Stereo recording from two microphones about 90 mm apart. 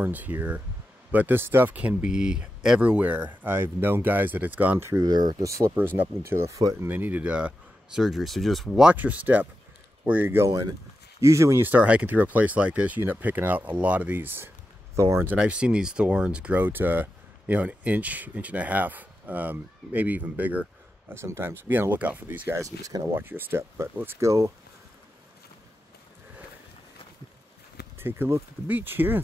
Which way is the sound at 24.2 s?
35° right (ahead or behind).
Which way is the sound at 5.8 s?
25° right (ahead or behind).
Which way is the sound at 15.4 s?
10° right (ahead or behind).